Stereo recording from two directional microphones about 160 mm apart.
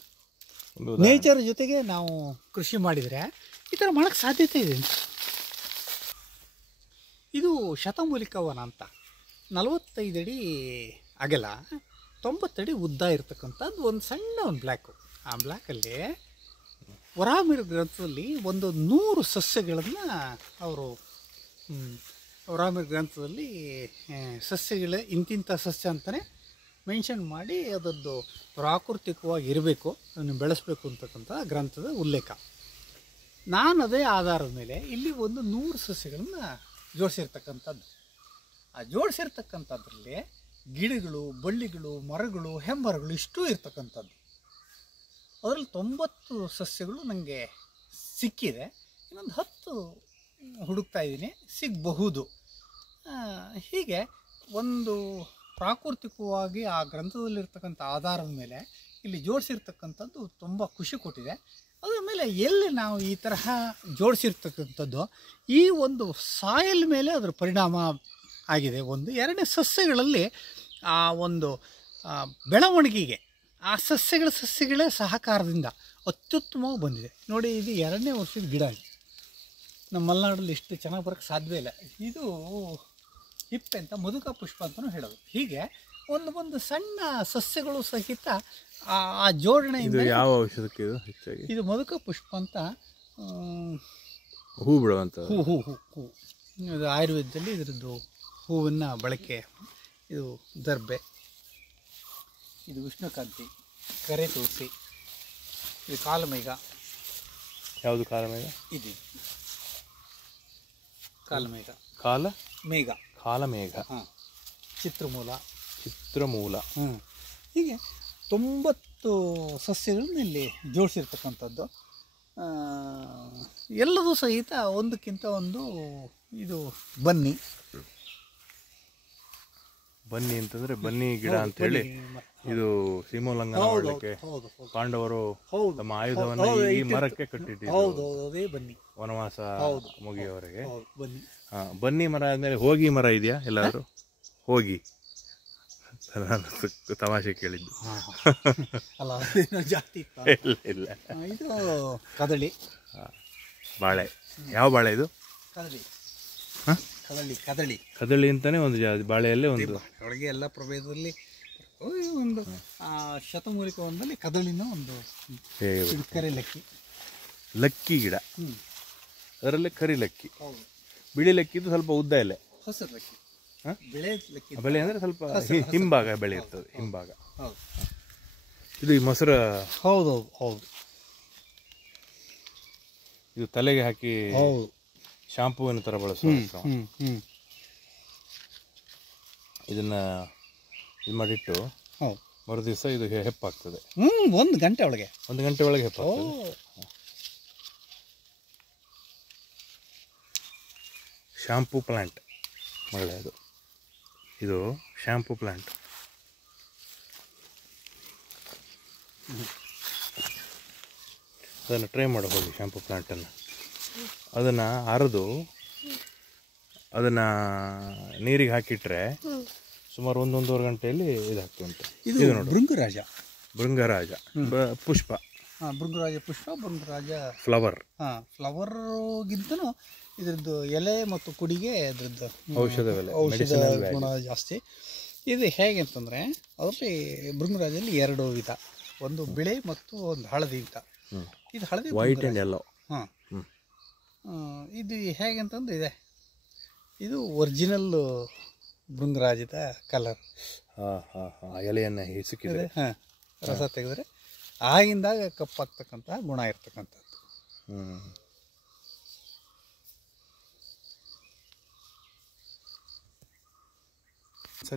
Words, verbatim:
Nature ಜೊತೆಗೆ ನಾವು ಕೃಷಿ ಮಾಡಿದರೆ ಈ ಥರ ಮಾಡೋಕ್ಕೆ ಸಾಧ್ಯತೆ ಇದೆ. ಇದು ಶತಮೂಲಿಕ ವನ ಅಂತ ನಲವತ್ತೈದು ಅಡಿ ಅಗಲ ತೊಂಬತ್ತಡಿ ಉದ್ದ ಇರ್ತಕ್ಕಂಥದ್ದು ಒಂದು ಸಣ್ಣ ಒಂದು ಬ್ಲ್ಯಾಕು. ಆ ಬ್ಲ್ಯಾಕಲ್ಲಿ ವರಾಮಿರ ಗ್ರಂಥದಲ್ಲಿ ಒಂದು ನೂರು ಸಸ್ಯಗಳನ್ನು ಅವರು ವರಾಮಿರ ಗ್ರಂಥದಲ್ಲಿ ಸಸ್ಯಗಳ ಇಂತಿಂಥ ಸಸ್ಯ ಅಂತಲೇ ಮೆನ್ಷನ್ ಮಾಡಿ ಅದರದ್ದು ಪ್ರಾಕೃತಿಕವಾಗಿ ಇರಬೇಕು, ಅದನ್ನು ಬೆಳೆಸಬೇಕು ಅಂತಕ್ಕಂಥ ಗ್ರಂಥದ ಉಲ್ಲೇಖ. ನಾನು ಅದೇ ಆಧಾರದ ಮೇಲೆ ಇಲ್ಲಿ ಒಂದು ನೂರು ಸಸ್ಯಗಳನ್ನು ಜೋಡಿಸಿರ್ತಕ್ಕಂಥದ್ದು. ಆ ಜೋಡಿಸಿರ್ತಕ್ಕಂಥದ್ರಲ್ಲಿ ಗಿಡಗಳು, ಬಳ್ಳಿಗಳು, ಮರಗಳು, ಹೆಮ್ಮರಗಳು ಇಷ್ಟೂ ಇರ್ತಕ್ಕಂಥದ್ದು. ಅದರಲ್ಲಿ ತೊಂಬತ್ತು ಸಸ್ಯಗಳು ನನಗೆ ಸಿಕ್ಕಿದೆ. ಇನ್ನೊಂದು ಹತ್ತು ಹುಡುಕ್ತಾ ಇದ್ದೀನಿ, ಸಿಗಬಹುದು. ಹೀಗೆ ಒಂದು ಪ್ರಾಕೃತಿಕವಾಗಿ ಆ ಗ್ರಂಥದಲ್ಲಿರ್ತಕ್ಕಂಥ ಆಧಾರದ ಮೇಲೆ ಇಲ್ಲಿ ಜೋಡಿಸಿರ್ತಕ್ಕಂಥದ್ದು ತುಂಬ ಖುಷಿ ಕೊಟ್ಟಿದೆ. ಅದರ ಮೇಲೆ ಎಲ್ಲಿ ನಾವು ಈ ತರಹ ಜೋಡಿಸಿರ್ತಕ್ಕಂಥದ್ದು ಈ ಒಂದು ಸಾಯಿಲ್ ಮೇಲೆ ಅದರ ಪರಿಣಾಮ ಆಗಿದೆ. ಒಂದು ಎರಡನೇ ಸಸ್ಯಗಳಲ್ಲಿ ಆ ಒಂದು ಬೆಳವಣಿಗೆಗೆ ಆ ಸಸ್ಯಗಳ ಸಸ್ಯಗಳೇ ಸಹಕಾರದಿಂದ ಅತ್ಯುತ್ತಮವಾಗಿ ಬಂದಿದೆ. ನೋಡಿ, ಇದು ಎರಡನೇ ವರ್ಷದ ಗಿಡ. ಇದು ನಮ್ಮ ಮಲೆನಾಡಲ್ಲಿ ಇಷ್ಟು ಚೆನ್ನಾಗಿ ಬರೋಕ್ಕೆ ಸಾಧ್ಯವೇ ಇಲ್ಲ. ಇದು ಹಿಪ್ಪೆ ಅಂತ, ಮಧುಕ ಪುಷ್ಪ ಅಂತಲೂ ಹೇಳೋದು. ಹೀಗೆ ಒಂದು ಒಂದು ಸಣ್ಣ ಸಸ್ಯಗಳು ಸಹಿತ ಆ ಜೋಡಣೆಯಿಂದ. ಯಾವ ಔಷಧಕ್ಕೆ ಇದು ಹೆಚ್ಚಾಗಿ? ಇದು ಮಧುಕ ಪುಷ್ಪ ಅಂತ, ಹೂ ಬಿಡುವಂಥ ಹೂ ಹೂ ಹೂ ಹೂ ಇದು ಆಯುರ್ವೇದದಲ್ಲಿ ಇದರದ್ದು ಹೂವನ್ನು ಬಳಕೆ. ಇದು ದರ್ಬೆ, ಇದು ವಿಷ್ಣುಕಾಂತಿ, ಕರೆ ತುಳಸಿ, ಇದು ಕಾಲಮೇಘ. ಯಾವುದು ಕಾಲಮೇಘ? ಇದು ಕಾಲಮೇಘ. ಕಾಲ ಮೇಘ, ಕಾಲಮೇಘ. ಹಾಂ, ಚಿತ್ರಮೂಲ, ಚಿತ್ರಮೂಲ. ಹ್ಞೂ, ಹೀಗೆ ತೊಂಬತ್ತು ಸಸ್ಯಗಳನ್ನ ಇಲ್ಲಿ ಜೋಡಿಸಿರ್ತಕ್ಕಂಥದ್ದು. ಎಲ್ಲದೂ ಸಹಿತ ಒಂದಕ್ಕಿಂತ ಒಂದು. ಇದು ಬನ್ನಿ. ಬನ್ನಿ ಅಂತಂದ್ರೆ ಬನ್ನಿ ಗಿಡ ಅಂತ ಹೇಳಿ, ಇದು ಸೀಮೋಲ್ಲಂಘನ ಮಾಡಲಿಕ್ಕೆ ಪಾಂಡವರು ತಮ್ಮ ಆಯುಧವನ್ನು ಈ ಮರಕ್ಕೆ ಕಟ್ಟಿಟ್ಟಿದ್ರು. ಅದೇ ಬನ್ನಿ, ವನವಾಸ ಮುಗಿಯವರೆಗೆ. ಬನ್ನಿ. ಹಾ, ಬನ್ನಿ ಮರ ಆದ್ಮೇಲೆ ಹೋಗಿ ಮರ ಇದೆಯಾ ಎಲ್ಲಾದ್ರೂ? ಹೋಗಿ ತಮಾಷೆ ಕೇಳಿದ್ದು ಅಲ್ಲ, ಜಾಸ್ತಿ ಇಲ್ಲ ಇಲ್ಲ. ಇದು ಕದಳಿ, ಬಾಳೆ. ಯಾವ ಬಾಳೆ ಇದು? ಕದಳಿ. ಕದಳಿ ಕದಳಿ ಕದಳಿ ಅಂತಾನೆ ಒಂದು ಬಾಳೆಯಲ್ಲೇ ಒಂದು ಒಳಗೆ ಎಲ್ಲ ಪ್ರಭೇದದಲ್ಲಿ ಒಂದು ಶತಮೂಲಿಕ ಒಂದಲ್ಲಿ ಕದಳಿನ ಒಂದು ಕರಿ ಲಕ್ಕಿ. ಲಕ್ಕಿ ಗಿಡ, ಅದರಲ್ಲೇ ಕರಿ ಲಕ್ಕಿ. ಬಿಳಿ ಲಕ್ಕಿದು ಸ್ವಲ್ಪ ಉದ್ದ ಎಲೆ. ಹಸಿರು ಲಕ್ಕಿ. ಬೆಳೆ ಲಕ್ಕಿ, ಬೆಳೆ ಅಂದ್ರೆ ಸ್ವಲ್ಪ ಹಿಂಭಾಗ ಬೆಳೆ ಇರ್ತದೆ, ಹಿಂಭಾಗ. ಇದು ಈ ಮೊಸರ. ಹೌದೌದು ಹೌದು. ಇದು ತಲೆಗೆ ಹಾಕಿ ಶಾಂಪೂವಿನ ತರ ಬಳಸುವ. ಇದನ್ನ ಇದು ಮಾಡಿಟ್ಟು ಮರು ದಿವಸ ಇದು ಹೆಪ್ಪಾಗ್ತದೆ. ಹ್ಮ್, ಒಂದು ಗಂಟೆ ಒಳಗೆ ಒಂದು ಗಂಟೆ ಒಳಗೆ ಹೆಪ್ಪಾಗ್ತದೆ. ಶಾಂಪೂ ಪ್ಲಾಂಟ್ ಮಳೆ ಅದು. ಇದು ಶಾಂಪೂ ಪ್ಲಾಂಟ್. ಅದನ್ನು ಟ್ರೈ ಮಾಡೋ ಹೋಗಿ ಶಾಂಪೂ ಪ್ಲಾಂಟನ್ನು. ಅದನ್ನು ಅರೆದು ಅದನ್ನು ನೀರಿಗೆ ಹಾಕಿಟ್ರೆ ಸುಮಾರು ಒಂದೊಂದೂವರೆ ಗಂಟೆಯಲ್ಲಿ ಇದಾಗ್ತದೆ ಅಂತ. ಇದು ನೋಡಿ, ಭೃಂಗರಾಜ. ಭೃಂಗರಾಜ ಪುಷ್ಪ. ಹಾಂ, ಭೃಂಗರಾಜ ಪುಷ್ಪ, ಭೃಂಗರಾಜ ಫ್ಲವರ್. ಹಾಂ, ಫ್ಲವರ್ಗಿಂತನೂ ಇದ್ರದ್ದು ಎಲೆ ಮತ್ತು ಕುಡಿಗೆ ಇದ್ರದ್ದು ಔಷಧ ಔಷಧ ಗುಣ ಜಾಸ್ತಿ. ಇದು ಹೇಗೆ ಅಂತಂದರೆ ಅದರಲ್ಲಿ ಭೃಂಗರಾಜಲ್ಲಿ ಎರಡು ವಿಧ, ಒಂದು ಬಿಳೆ ಮತ್ತು ಒಂದು ಹಳದಿ ವಿಧ. ಇದು ಹಳದಿ, ವೈಟ್ ಆ್ಯಂಡ್ ಯೆಲ್ಲೋ. ಹಾಂ, ಇದು ಹೇಗೆ ಅಂತಂದು ಇದೆ, ಇದು ಒರಿಜಿನಲ್ ಭೃಂಗರಾಜದ ಕಲರ್. ಹಾಂ ಹಾಂ ಹಾಂ, ಎಲೆಯನ್ನು ಹಿಸುಕಿದ್ರೆ, ಹಾಂ, ರಸ ತೆಗೆದ್ರೆ ಆಗಿಂದಾಗ ಕಪ್ಪಾಗ್ತಕ್ಕಂಥ ಗುಣ ಇರ್ತಕ್ಕಂಥದ್ದು. ಹ್ಞೂ, ಸರಿ.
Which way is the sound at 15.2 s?
5° right (ahead or behind).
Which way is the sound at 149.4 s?
90° left.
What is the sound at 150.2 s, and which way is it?
Speech, 5° left (ahead or behind).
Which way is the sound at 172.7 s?
90° left.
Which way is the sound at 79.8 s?
25° right (ahead or behind).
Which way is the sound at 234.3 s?
50° left (ahead or behind).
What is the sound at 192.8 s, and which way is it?
Speech, 30° left (ahead or behind).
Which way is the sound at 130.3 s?
5° left (ahead or behind).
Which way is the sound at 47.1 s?
10° left (ahead or behind).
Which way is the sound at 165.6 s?
25° left (ahead or behind).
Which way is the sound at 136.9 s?
10° left (ahead or behind).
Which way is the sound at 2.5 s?
15° right (ahead or behind).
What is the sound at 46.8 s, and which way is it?
Speech, 5° right (ahead or behind).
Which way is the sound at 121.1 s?
55° right (ahead or behind).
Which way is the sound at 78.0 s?
20° right (ahead or behind).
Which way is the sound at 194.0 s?
70° left (ahead or behind).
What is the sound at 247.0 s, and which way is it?
Speech, 20° left (ahead or behind).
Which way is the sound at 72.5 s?
5° left (ahead or behind).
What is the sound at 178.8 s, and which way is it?
Speech, 20° left (ahead or behind).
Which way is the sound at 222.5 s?
75° left (ahead or behind).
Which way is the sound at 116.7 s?
50° right (ahead or behind).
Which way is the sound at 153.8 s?
15° left (ahead or behind).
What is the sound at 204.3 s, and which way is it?
Speech, 15° left (ahead or behind).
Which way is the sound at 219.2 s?
25° left (ahead or behind).